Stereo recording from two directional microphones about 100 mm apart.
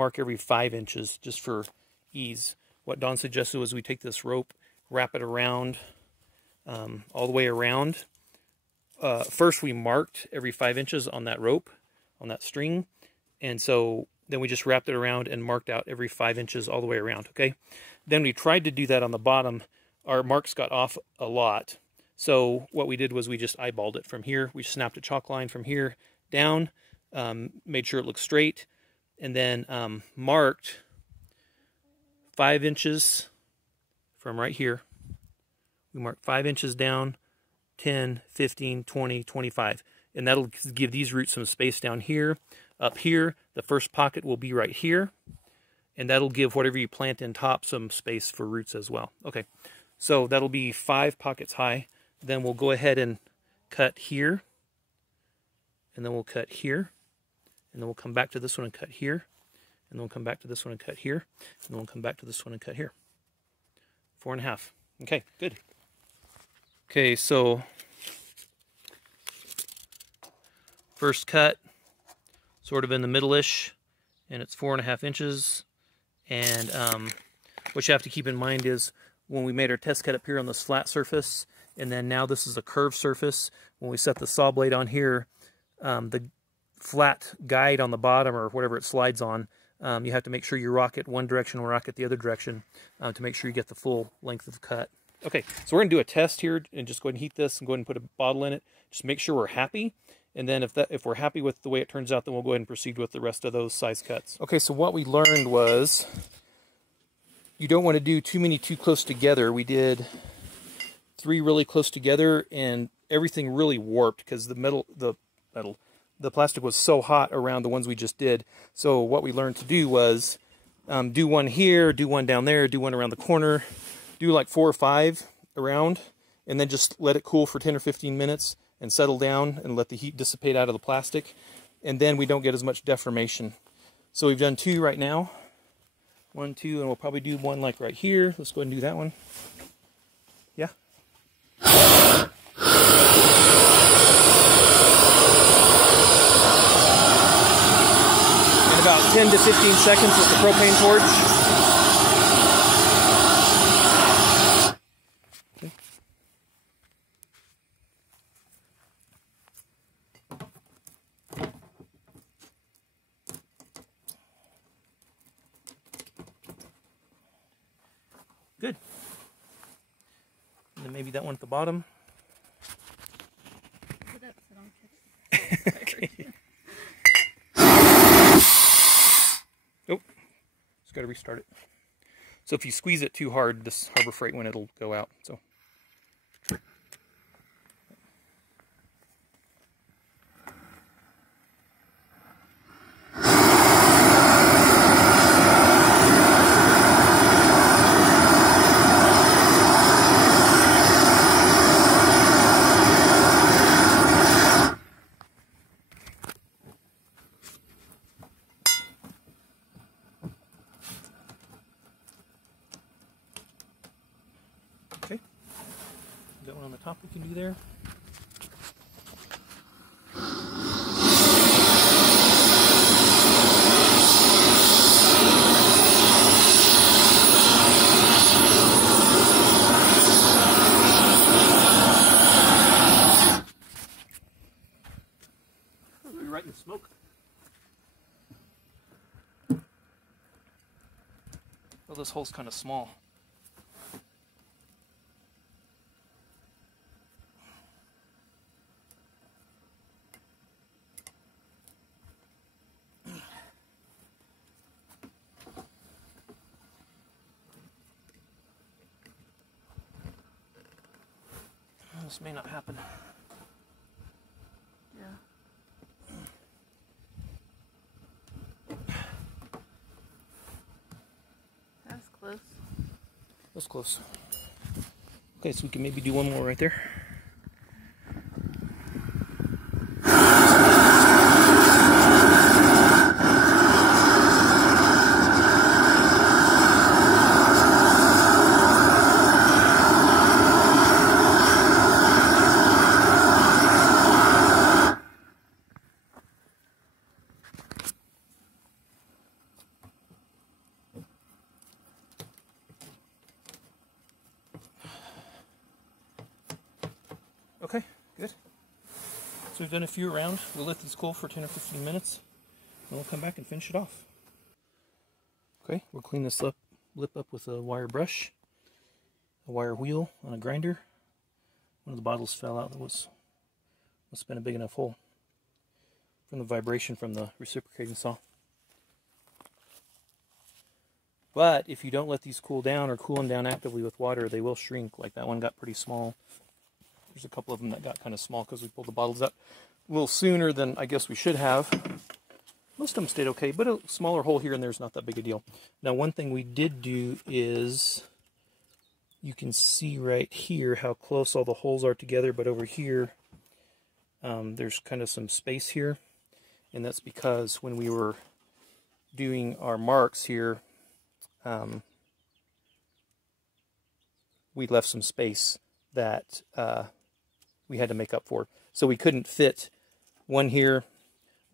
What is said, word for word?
mark every five inches just for ease. What Don suggested was we take this rope, wrap it around, um, all the way around. Uh, first we marked every five inches on that rope, on that string, and so then we just wrapped it around and marked out every five inches all the way around, okay? Then we tried to do that on the bottom. Our marks got off a lot. So what we did was we just eyeballed it from here. We snapped a chalk line from here down, um, made sure it looked straight, and then um, marked five inches from right here. We marked five inches down, ten, fifteen, twenty, twenty-five. And that'll give these roots some space down here. Up here, the first pocket will be right here. And that'll give whatever you plant in top some space for roots as well. Okay, so that'll be five pockets high. Then we'll go ahead and cut here. And then we'll cut here. And then we'll come back to this one and cut here. And then we'll come back to this one and cut here. And then we'll come back to this one and cut here. Four and a half. Okay, good. Okay, so first cut, sort of in the middle-ish, and it's four and a half inches. And um, what you have to keep in mind is when we made our test cut up here on this flat surface, and then now this is a curved surface, when we set the saw blade on here, um, the flat guide on the bottom or whatever it slides on, um, you have to make sure you rock it one direction or rock it the other direction uh, to make sure you get the full length of the cut. Okay, so we're going to do a test here and just go ahead and heat this and go ahead and put a bottle in it. Just make sure we're happy. And then if that if we're happy with the way it turns out, then we'll go ahead and proceed with the rest of those size cuts. Okay, so what we learned was you don't want to do too many too close together. We did three really close together and everything really warped because the metal, the metal, the plastic was so hot around the ones we just did. So what we learned to do was um, do one here, do one down there, do one around the corner, do like four or five around, and then just let it cool for ten or fifteen minutes and settle down and let the heat dissipate out of the plastic. And then we don't get as much deformation. So we've done two right now. One, two, and we'll probably do one like right here. Let's go ahead and do that one. Yeah. In about ten to fifteen seconds with the propane torch. Good. And then maybe that one at the bottom. Okay. Nope. Just got to restart it. So if you squeeze it too hard, this Harbor Freight one, it'll go out. So. Okay, got one on the top we can do there. We're right in the smoke. Well, this hole's kind of small. This may not happen. Yeah. That's close. That's close. Okay, so we can maybe do one more right there. Okay, good. So we've done a few around. We'll let these cool for ten or fifteen minutes, and we'll come back and finish it off. Okay, we'll clean this lip, lip up with a wire brush, a wire wheel on a grinder. One of the bottles fell out. That was must have been a big enough hole from the vibration from the reciprocating saw. But if you don't let these cool down or cool them down actively with water, they will shrink. Like that one got pretty small. There's a couple of them that got kind of small because we pulled the bottles out a little sooner than I guess we should have. Most of them stayed okay, but a smaller hole here and there is not that big a deal. Now, one thing we did do is, you can see right here how close all the holes are together, but over here, um, there's kind of some space here. And that's because when we were doing our marks here, um, we left some space that uh, we had to make up for. So we couldn't fit one here,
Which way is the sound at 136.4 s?
15° left (ahead or behind).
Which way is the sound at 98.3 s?
15° left (ahead or behind).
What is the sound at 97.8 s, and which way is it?
Speech, centre (ahead or behind).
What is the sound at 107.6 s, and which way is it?
Speech, 35° left (ahead or behind).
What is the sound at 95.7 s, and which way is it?
Speech, 15° left (ahead or behind).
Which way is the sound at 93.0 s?
35° left (ahead or behind).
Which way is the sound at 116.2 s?
20° left (ahead or behind).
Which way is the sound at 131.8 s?
35° left (ahead or behind).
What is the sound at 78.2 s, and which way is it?
Speech, 25° left (ahead or behind).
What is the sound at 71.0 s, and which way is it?
Speech, 5° left (ahead or behind).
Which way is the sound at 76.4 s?
5° left (ahead or behind).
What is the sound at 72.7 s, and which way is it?
Speech, centre (ahead or behind).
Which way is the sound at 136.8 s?
30° left (ahead or behind).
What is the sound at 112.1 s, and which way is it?
Speech, 45° left (ahead or behind).